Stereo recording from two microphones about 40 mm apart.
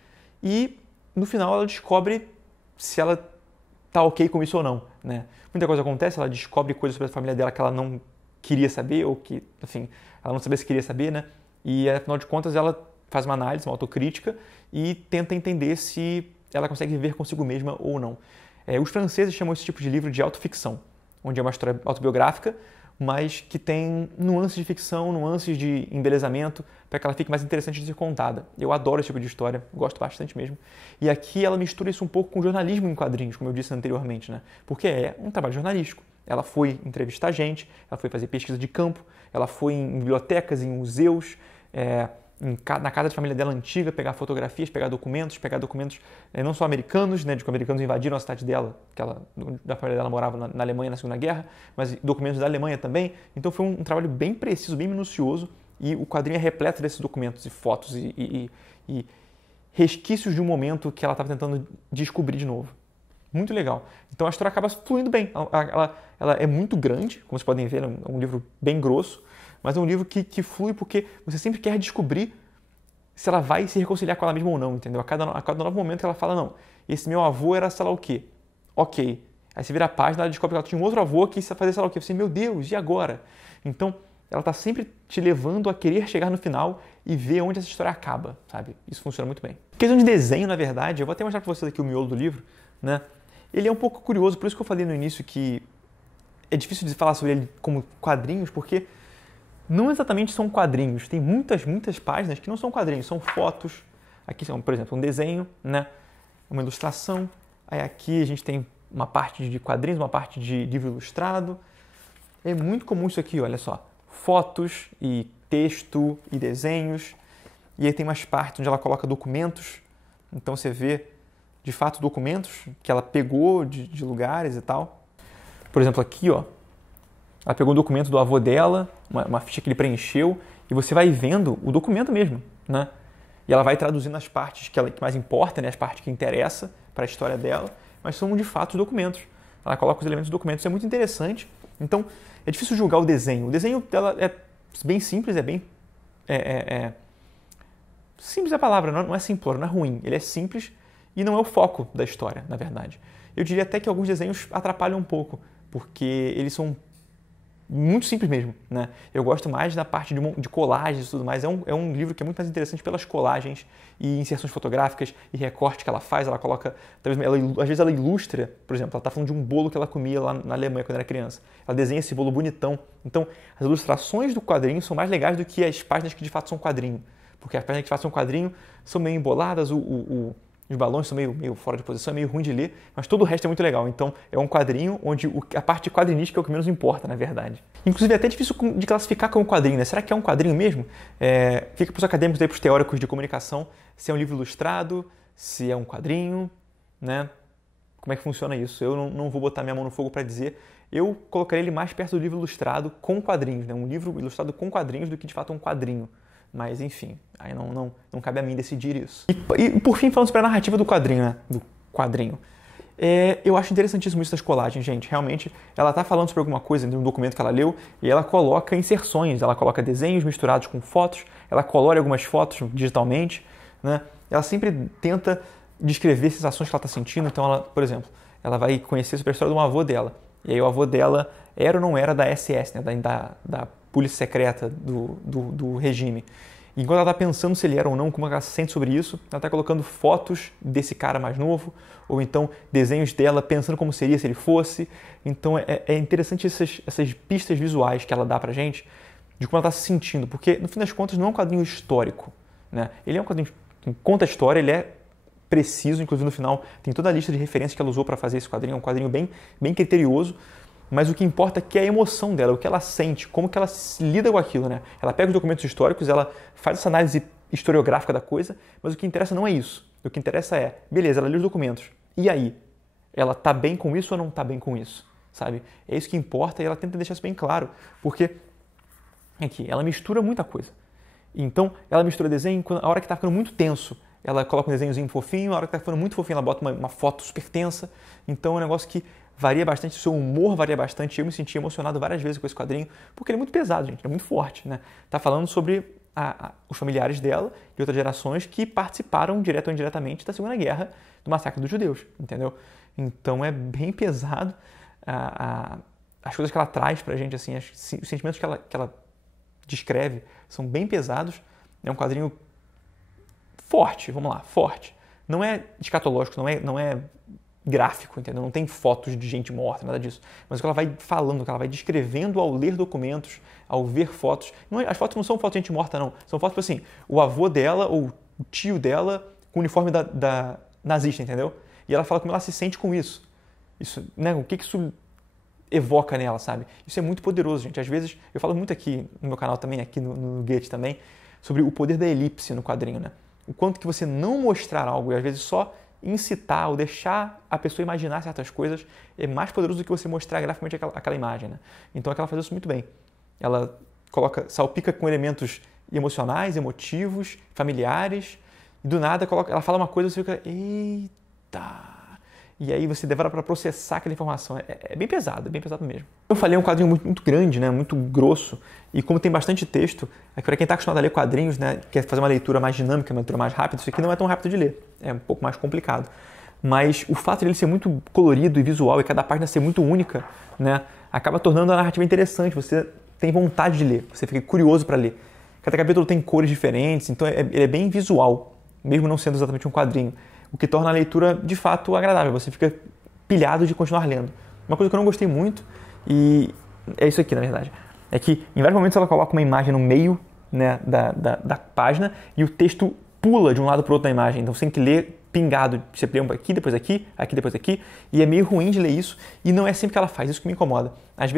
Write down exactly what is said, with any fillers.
E no final ela descobre se ela tá ok com isso ou não, né? Muita coisa acontece, ela descobre coisas sobre a família dela que ela não queria saber, ou que, enfim, ela não sabia se queria saber, né? E afinal de contas ela faz uma análise, uma autocrítica e tenta entender se ela consegue viver consigo mesma ou não. É, os franceses chamam esse tipo de livro de autoficção, onde é uma história autobiográfica, mas que tem nuances de ficção, nuances de embelezamento, para que ela fique mais interessante de ser contada. Eu adoro esse tipo de história, gosto bastante mesmo. E aqui ela mistura isso um pouco com jornalismo em quadrinhos, como eu disse anteriormente, né? Porque é um trabalho jornalístico. Ela foi entrevistar gente, ela foi fazer pesquisa de campo, ela foi em bibliotecas, em museus, é, em, na casa de família dela antiga, pegar fotografias, pegar documentos, pegar documentos é, não só americanos, né, de que os americanos invadiram a cidade dela, que ela, da família dela morava na, na Alemanha na Segunda Guerra, mas documentos da Alemanha também. Então foi um, um trabalho bem preciso, bem minucioso, e o quadrinho é repleto desses documentos e fotos e, e, e resquícios de um momento que ela estava tentando descobrir de novo. Muito legal. Então a história acaba fluindo bem. Ela, ela, ela é muito grande, como vocês podem ver, é um livro bem grosso, mas é um livro que, que flui porque você sempre quer descobrir se ela vai se reconciliar com ela mesma ou não, entendeu? A cada, a cada novo momento que ela fala, não, esse meu avô era sei lá o quê. Ok. Aí você vira a página, ela descobre que ela tinha um outro avô que ia fazer sei lá o quê. Você, meu Deus, e agora? Então, ela está sempre te levando a querer chegar no final e ver onde essa história acaba, sabe? Isso funciona muito bem. Questão de desenho, na verdade, eu vou até mostrar para vocês aqui o miolo do livro, né? Ele é um pouco curioso, por isso que eu falei no início que é difícil de falar sobre ele como quadrinhos, porque não exatamente são quadrinhos. Tem muitas, muitas páginas que não são quadrinhos, são fotos. Aqui são, por exemplo, um desenho, né? Uma ilustração. Aí aqui a gente tem uma parte de quadrinhos, uma parte de livro ilustrado. É muito comum isso aqui, olha só. Fotos e texto e desenhos. E aí tem umas partes onde ela coloca documentos. Então você vê, de fato, documentos que ela pegou de, de lugares e tal. Por exemplo, aqui, ó. Ela pegou um documento do avô dela, uma, uma ficha que ele preencheu, e você vai vendo o documento mesmo, né? E ela vai traduzindo as partes que, ela, que mais importam, né? As partes que interessam para a história dela, mas são de fato os documentos. Ela coloca os elementos dos documentos, isso é muito interessante. Então, é difícil julgar o desenho. O desenho dela é bem simples, é bem... É, é, é... Simples é a palavra, não é simplório, não é ruim. Ele é simples e não é o foco da história, na verdade. Eu diria até que alguns desenhos atrapalham um pouco, porque eles são muito simples mesmo, né? Eu gosto mais da parte de, de colagens e tudo mais. É um, é um livro que é muito mais interessante pelas colagens e inserções fotográficas e recortes que ela faz. Ela coloca, talvez, ela, às vezes ela ilustra, por exemplo, ela está falando de um bolo que ela comia lá na Alemanha quando era criança. Ela desenha esse bolo bonitão. Então, as ilustrações do quadrinho são mais legais do que as páginas que de fato são quadrinho. Porque as páginas que de fato são quadrinho são meio emboladas, o, o, o, os balões são meio, meio fora de posição, é meio ruim de ler, mas todo o resto é muito legal. Então, é um quadrinho onde o, a parte quadrinística é o que menos importa, na verdade. Inclusive, é até difícil de classificar como quadrinho, né? Será que é um quadrinho mesmo? É, fica para os acadêmicos e para os teóricos de comunicação se é um livro ilustrado, se é um quadrinho, né? Como é que funciona isso? Eu não, não vou botar minha mão no fogo para dizer. Eu colocaria ele mais perto do livro ilustrado com quadrinhos, né? Um livro ilustrado com quadrinhos do que, de fato, um quadrinho. Mas, enfim, Não, não, não cabe a mim decidir isso. E, e por fim, falando sobre a narrativa do quadrinho, né? Do quadrinho. É, eu acho interessantíssimo isso das colagens, gente. Realmente, ela tá falando sobre alguma coisa de um documento que ela leu e ela coloca inserções, ela coloca desenhos misturados com fotos, ela colore algumas fotos digitalmente, né? Ela sempre tenta descrever sensações que ela está sentindo. Então, ela, por exemplo, ela vai conhecer sobre a história de um avô dela. E aí o avô dela era ou não era da S S, né? da, da, da polícia secreta do, do, do regime. E enquanto ela está pensando se ele era ou não, como ela se sente sobre isso, ela está colocando fotos desse cara mais novo, ou então desenhos dela pensando como seria se ele fosse. Então é, é interessante essas, essas pistas visuais que ela dá pra gente de como ela está se sentindo, porque no fim das contas não é um quadrinho histórico, né? Ele é um quadrinho que conta a história, ele é preciso, inclusive no final tem toda a lista de referências que ela usou para fazer esse quadrinho, é um quadrinho bem, bem criterioso, mas o que importa é que é a emoção dela, o que ela sente, como que ela se lida com aquilo, né? Ela pega os documentos históricos, ela faz essa análise historiográfica da coisa, mas o que interessa não é isso. O que interessa é, beleza, ela lê os documentos, e aí? Ela tá bem com isso ou não tá bem com isso? Sabe? É isso que importa e ela tenta deixar isso bem claro, porque aqui, ela mistura muita coisa. Então, ela mistura desenho, a hora que tá ficando muito tenso, ela coloca um desenhozinho fofinho, a hora que tá ficando muito fofinho, ela bota uma, uma foto super tensa. Então é um negócio que varia bastante, o seu humor varia bastante. Eu me senti emocionado várias vezes com esse quadrinho, porque ele é muito pesado, gente, ele é muito forte, né? Tá falando sobre a, a, os familiares dela de outras gerações que participaram, direto ou indiretamente, da Segunda Guerra, do massacre dos judeus, entendeu? Então é bem pesado. A, a, as coisas que ela traz pra gente, assim, as, os sentimentos que ela, que ela descreve são bem pesados. É um quadrinho forte, vamos lá, forte. Não é escatológico, não é, não é gráfico, entendeu? Não tem fotos de gente morta, nada disso. Mas o que ela vai falando, o que ela vai descrevendo ao ler documentos, ao ver fotos. Não é, as fotos não são fotos de gente morta, não. São fotos, tipo assim, o avô dela ou o tio dela com o uniforme da, da nazista, entendeu? E ela fala como ela se sente com isso. Isso, né? O que, que isso evoca nela, sabe? Isso é muito poderoso, gente. Às vezes, eu falo muito aqui no meu canal também, aqui no, no Goethe também, sobre o poder da elipse no quadrinho, né? O quanto que você não mostrar algo e às vezes só incitar ou deixar a pessoa imaginar certas coisas é mais poderoso do que você mostrar graficamente aquela, aquela imagem, né? Então ela faz isso muito bem. Ela coloca, salpica com elementos emocionais, emotivos, familiares, e do nada coloca, ela fala uma coisa e você fica, eita! E aí você devora para processar aquela informação. É, é bem pesado, é bem pesado mesmo. Eu falei, é um quadrinho muito, muito grande, né? Muito grosso, e como tem bastante texto, é que para quem está acostumado a ler quadrinhos, né, quer fazer uma leitura mais dinâmica, uma leitura mais rápida, isso aqui não é tão rápido de ler, é um pouco mais complicado. Mas o fato de ele ser muito colorido e visual e cada página ser muito única, né, acaba tornando a narrativa interessante, você tem vontade de ler, você fica curioso para ler. Cada capítulo tem cores diferentes, então ele é bem visual, mesmo não sendo exatamente um quadrinho, o que torna a leitura de fato agradável, você fica pilhado de continuar lendo. Uma coisa que eu não gostei muito, e é isso aqui na verdade, é que em vários momentos ela coloca uma imagem no meio, né, da, da, da página e o texto pula de um lado para o outro da imagem, então você tem que ler pingado, você lê aqui, depois aqui, aqui, depois aqui, e é meio ruim de ler isso, e não é sempre que ela faz, isso que me incomoda. Às vezes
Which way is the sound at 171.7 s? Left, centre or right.
Centre.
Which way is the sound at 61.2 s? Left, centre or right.
Right.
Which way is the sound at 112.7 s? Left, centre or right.
Left.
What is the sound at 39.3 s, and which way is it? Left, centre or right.
Speech, centre.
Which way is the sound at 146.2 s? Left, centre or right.
Centre.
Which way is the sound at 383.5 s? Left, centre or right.
Centre.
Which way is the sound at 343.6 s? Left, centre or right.
Centre.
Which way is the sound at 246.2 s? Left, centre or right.
Right.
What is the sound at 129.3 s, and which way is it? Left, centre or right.
Speech, centre.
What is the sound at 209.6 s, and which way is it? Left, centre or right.
Speech, centre.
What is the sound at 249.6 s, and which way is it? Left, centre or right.
Speech, centre.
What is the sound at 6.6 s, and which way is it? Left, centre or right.
Speech, centre.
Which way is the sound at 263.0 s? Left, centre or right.
Centre.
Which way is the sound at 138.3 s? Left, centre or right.
Centre.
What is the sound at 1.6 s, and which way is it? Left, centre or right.
Speech, centre.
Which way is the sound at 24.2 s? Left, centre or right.
Right.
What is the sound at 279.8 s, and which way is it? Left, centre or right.
Speech, right.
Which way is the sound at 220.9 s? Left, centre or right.
Centre.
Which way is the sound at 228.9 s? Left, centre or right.
Right.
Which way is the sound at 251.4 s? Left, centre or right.
Centre.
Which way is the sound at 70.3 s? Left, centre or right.
Right.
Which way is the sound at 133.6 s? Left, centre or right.
Centre.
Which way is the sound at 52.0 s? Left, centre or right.
Centre.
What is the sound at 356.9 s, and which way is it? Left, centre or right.
Speech, centre.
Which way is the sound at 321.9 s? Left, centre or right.
Centre.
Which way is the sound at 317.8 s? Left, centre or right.
Centre.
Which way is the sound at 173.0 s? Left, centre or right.
Centre.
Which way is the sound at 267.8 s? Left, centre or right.
Centre.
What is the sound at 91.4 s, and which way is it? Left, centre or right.
A man's voice, centre.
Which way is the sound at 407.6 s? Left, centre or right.
Right.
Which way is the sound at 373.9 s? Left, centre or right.
Centre.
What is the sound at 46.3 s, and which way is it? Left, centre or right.
A man's voice, centre.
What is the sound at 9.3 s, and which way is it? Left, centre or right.
Speech, left.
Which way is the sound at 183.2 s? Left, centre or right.
Right.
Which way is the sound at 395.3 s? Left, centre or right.
Centre.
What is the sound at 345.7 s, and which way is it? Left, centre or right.
Speech, right.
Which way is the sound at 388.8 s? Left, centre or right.
Centre.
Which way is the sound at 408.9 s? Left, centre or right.
Centre.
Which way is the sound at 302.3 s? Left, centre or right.
Centre.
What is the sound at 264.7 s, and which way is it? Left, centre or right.
Speech, centre.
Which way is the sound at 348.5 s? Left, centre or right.
Centre.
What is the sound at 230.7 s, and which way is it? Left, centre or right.
Speech, right.